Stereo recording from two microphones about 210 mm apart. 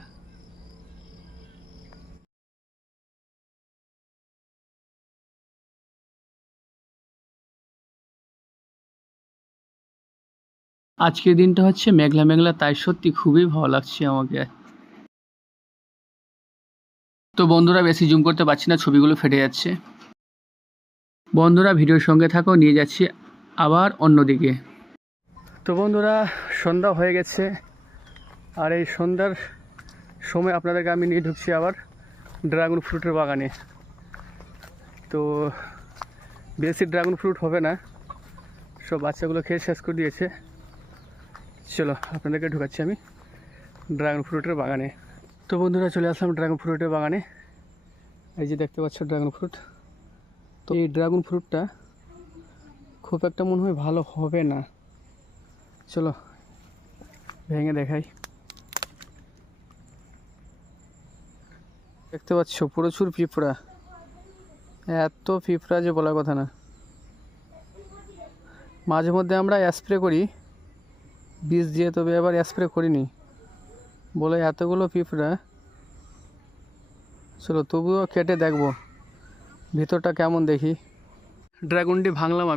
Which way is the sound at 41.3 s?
10° right (ahead or behind).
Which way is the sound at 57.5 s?
10° left (ahead or behind).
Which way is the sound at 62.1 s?
Centre (ahead or behind).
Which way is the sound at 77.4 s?
Centre (ahead or behind).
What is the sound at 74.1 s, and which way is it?
Speech, centre (ahead or behind).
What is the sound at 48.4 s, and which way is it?
Speech, 20° left (ahead or behind).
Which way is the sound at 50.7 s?
20° left (ahead or behind).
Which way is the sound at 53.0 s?
20° left (ahead or behind).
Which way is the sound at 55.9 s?
20° left (ahead or behind).